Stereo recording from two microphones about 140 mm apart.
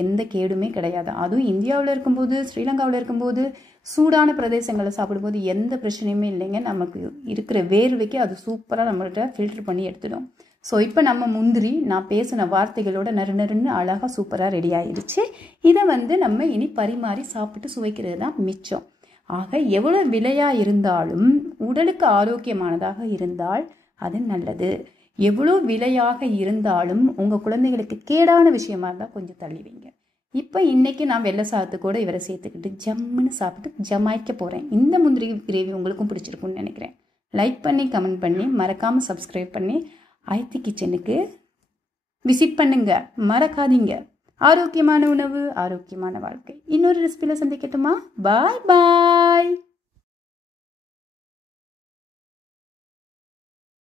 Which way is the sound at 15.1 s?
15° right (ahead or behind).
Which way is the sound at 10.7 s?
25° right (ahead or behind).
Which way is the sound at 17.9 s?
40° right (ahead or behind).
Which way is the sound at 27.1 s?
20° right (ahead or behind).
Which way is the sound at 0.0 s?
30° right (ahead or behind).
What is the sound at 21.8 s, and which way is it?
A woman's voice, 35° right (ahead or behind).